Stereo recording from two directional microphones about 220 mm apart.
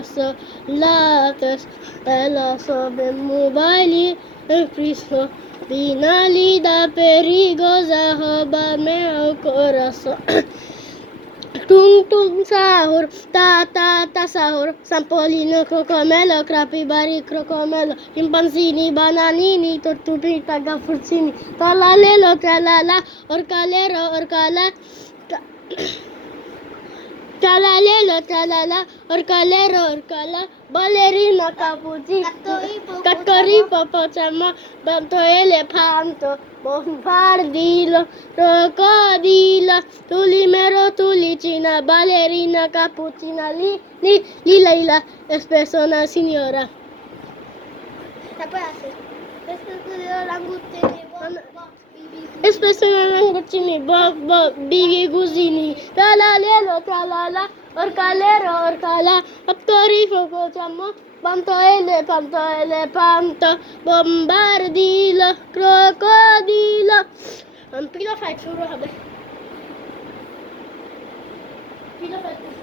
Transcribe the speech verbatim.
Salatas ela sobre mobile e Cristo finalidad perigosa rouba-me o coração. Tung tung sahur, ta ta ta sahur, sampolino crocomelo, crapibari crocomelo, chimpanzini, bananini, tortupi, tagafurcini, talalelo, tralala, orcalero, orcala, talalelo, tralala, orcalero, orcala, ballerina, cappuccino, caccoripo, pocciamo, banto elefanto, bombardilo, crocodilo, tulimero, tulicina, ballerina, cappuccina, li, li, lila, lila, es persona signora. ¿Se puede hacer? Esto es de langoustini, es persona langoustini, bob, bob, bigi gusini, talalelo, tralala, orcalero, orcala, attorifo, pocciamo, panto elefanto, elefanto, bombardilo, crocodilo. Pila fai churro, vabbè. Pila fai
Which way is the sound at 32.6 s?
Centre (ahead or behind).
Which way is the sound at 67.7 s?
5° left (ahead or behind).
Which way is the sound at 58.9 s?
15° left (ahead or behind).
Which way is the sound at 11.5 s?
25° left (ahead or behind).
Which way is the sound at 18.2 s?
20° left (ahead or behind).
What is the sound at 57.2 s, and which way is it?
Speech, centre (ahead or behind).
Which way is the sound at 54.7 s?
20° left (ahead or behind).